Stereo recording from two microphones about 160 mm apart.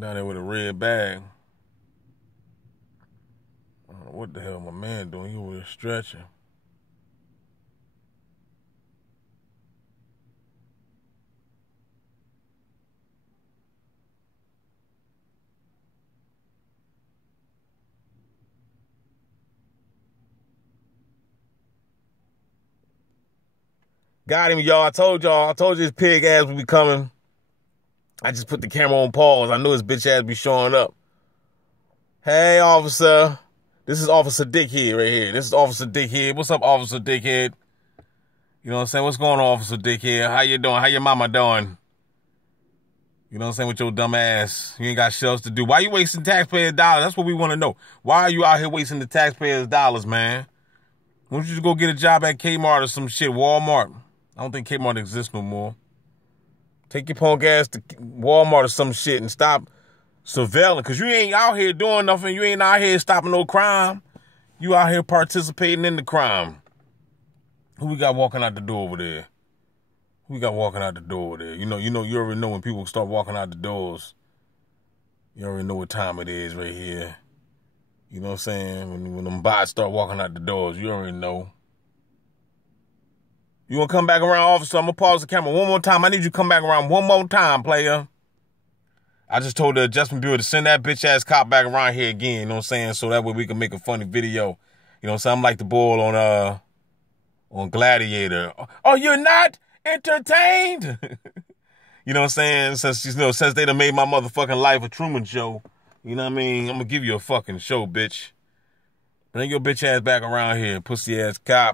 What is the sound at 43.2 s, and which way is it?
Speech, 10° left (ahead or behind).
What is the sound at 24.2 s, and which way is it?
Speech, 20° left (ahead or behind).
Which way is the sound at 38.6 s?
10° left (ahead or behind).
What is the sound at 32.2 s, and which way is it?
Speech, 25° left (ahead or behind).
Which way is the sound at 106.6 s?
5° left (ahead or behind).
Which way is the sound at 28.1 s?
20° left (ahead or behind).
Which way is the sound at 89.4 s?
5° left (ahead or behind).